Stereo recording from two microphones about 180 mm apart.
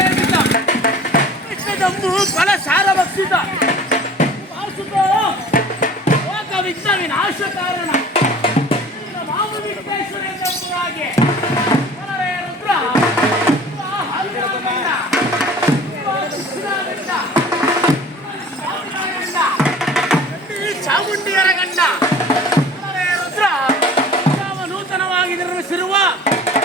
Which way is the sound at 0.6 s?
45° left (ahead or behind).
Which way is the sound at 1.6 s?
5° left (ahead or behind).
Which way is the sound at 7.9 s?
35° left (ahead or behind).